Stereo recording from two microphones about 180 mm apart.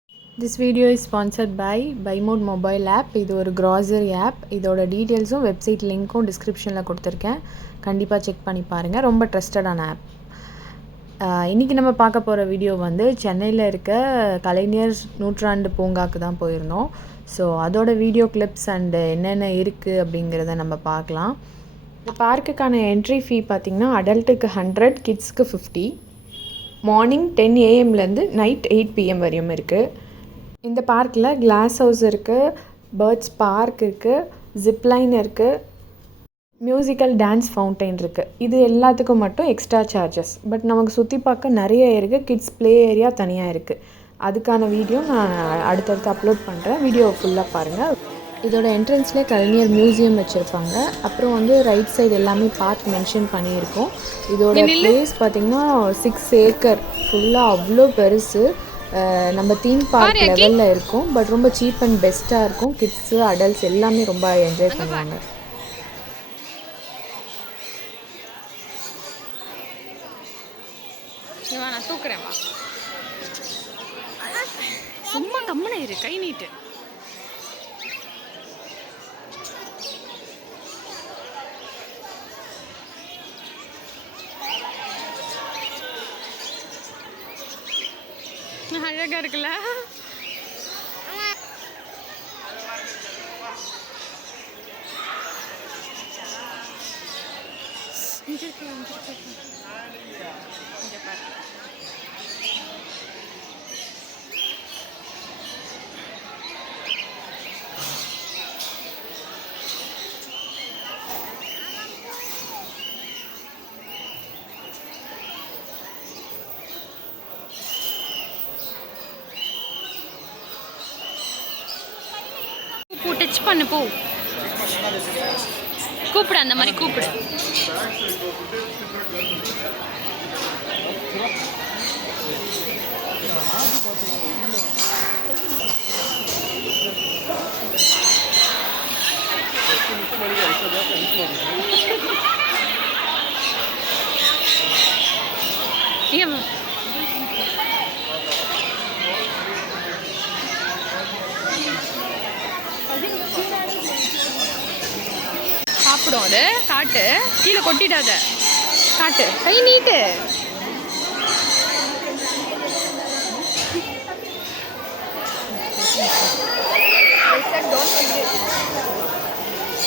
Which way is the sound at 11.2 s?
15° right (ahead or behind).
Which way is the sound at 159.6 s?
25° left (ahead or behind).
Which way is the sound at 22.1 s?
15° right (ahead or behind).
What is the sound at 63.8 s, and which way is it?
Speech, 15° right (ahead or behind).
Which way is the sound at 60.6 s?
20° right (ahead or behind).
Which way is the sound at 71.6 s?
20° left (ahead or behind).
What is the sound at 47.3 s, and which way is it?
Speech, centre (ahead or behind).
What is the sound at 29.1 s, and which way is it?
A woman's voice, 15° right (ahead or behind).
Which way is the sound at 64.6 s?
5° right (ahead or behind).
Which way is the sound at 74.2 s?
20° left (ahead or behind).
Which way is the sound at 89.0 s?
5° left (ahead or behind).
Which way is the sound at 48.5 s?
20° right (ahead or behind).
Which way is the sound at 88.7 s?
25° left (ahead or behind).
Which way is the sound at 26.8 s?
10° right (ahead or behind).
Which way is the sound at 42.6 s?
10° right (ahead or behind).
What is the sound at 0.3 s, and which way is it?
A woman's voice, 15° right (ahead or behind).